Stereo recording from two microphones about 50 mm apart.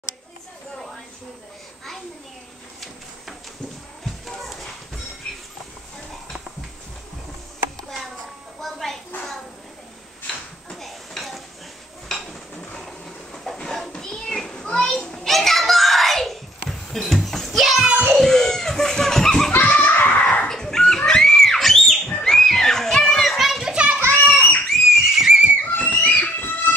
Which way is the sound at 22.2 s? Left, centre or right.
Centre.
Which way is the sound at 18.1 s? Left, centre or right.
Centre.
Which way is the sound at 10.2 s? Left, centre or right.
Centre.